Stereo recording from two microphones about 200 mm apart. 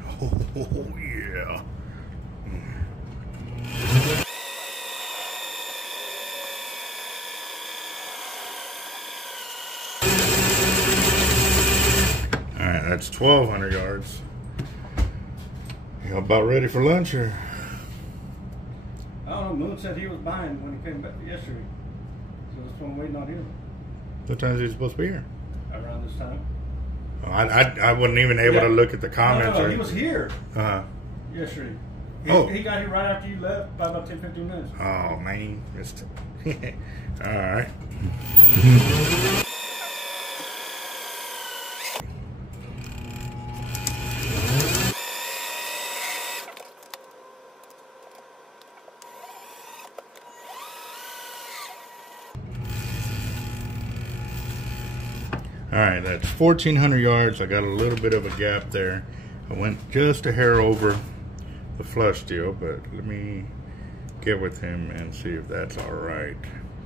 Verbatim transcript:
Oh, yeah. Mm. All right, that's twelve hundred yards. You about ready for lunch, or? I don't know. Moon said he was buying when he came back yesterday, so that's why I'm waiting on him. What time is he supposed to be here? Around this time. Oh, I, I I wasn't even able yeah. to look at the comments. No, no, or... he was here. Uh huh. Yesterday. He, oh. he got here right after you left by about ten, fifteen minutes. Oh man, missed it. All right. All right, that's fourteen hundred yards. I got a little bit of a gap there. I went just a hair over the flush deal, but let me get with him and see if that's all right.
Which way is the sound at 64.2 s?
50° right (ahead or behind).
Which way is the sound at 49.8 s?
Centre (ahead or behind).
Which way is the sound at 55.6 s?
45° right (ahead or behind).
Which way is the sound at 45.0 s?
Centre (ahead or behind).